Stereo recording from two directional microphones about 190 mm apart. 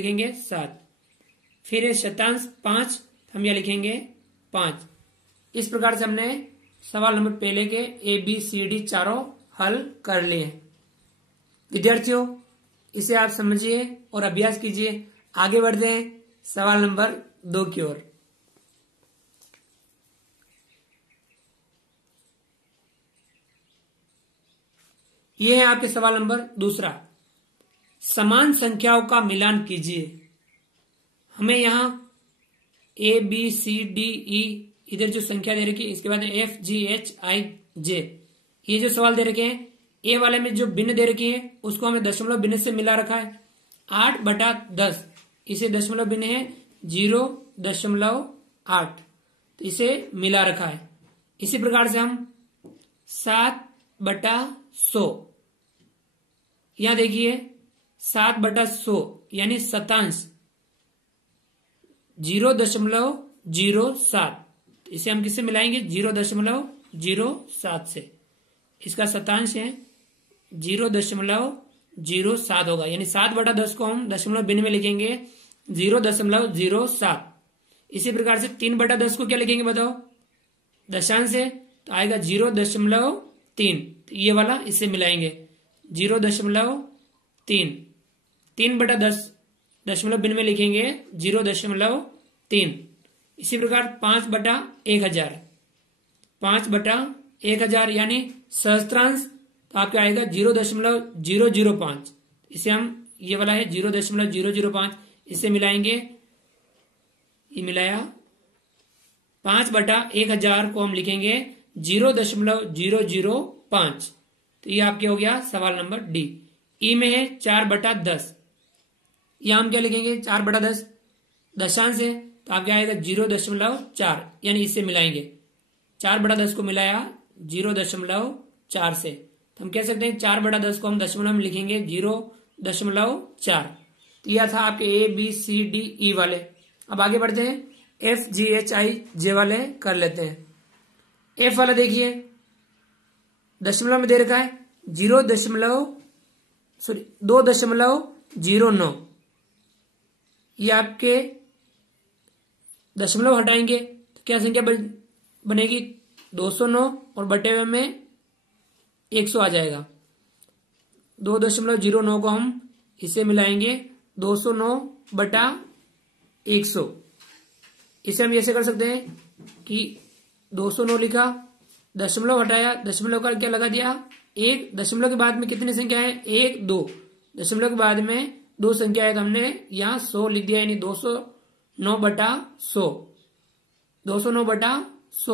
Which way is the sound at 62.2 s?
30° right (ahead or behind).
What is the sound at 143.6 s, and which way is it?
Speech, 20° right (ahead or behind).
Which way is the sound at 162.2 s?
25° right (ahead or behind).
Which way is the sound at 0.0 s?
40° right (ahead or behind).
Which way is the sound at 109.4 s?
35° right (ahead or behind).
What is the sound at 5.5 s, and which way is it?
Speech, 20° right (ahead or behind).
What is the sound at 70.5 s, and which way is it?
Speech, 35° right (ahead or behind).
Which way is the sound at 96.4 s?
35° right (ahead or behind).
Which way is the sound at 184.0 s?
25° right (ahead or behind).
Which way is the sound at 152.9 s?
25° right (ahead or behind).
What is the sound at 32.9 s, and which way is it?
Speech, 30° right (ahead or behind).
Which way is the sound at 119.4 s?
25° right (ahead or behind).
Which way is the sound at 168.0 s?
20° right (ahead or behind).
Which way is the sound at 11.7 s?
20° right (ahead or behind).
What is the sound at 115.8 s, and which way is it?
Speech, 35° right (ahead or behind).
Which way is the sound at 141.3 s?
20° right (ahead or behind).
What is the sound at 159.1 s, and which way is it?
Speech, 25° right (ahead or behind).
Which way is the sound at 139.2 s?
15° right (ahead or behind).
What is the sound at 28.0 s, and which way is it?
Speech, 30° right (ahead or behind).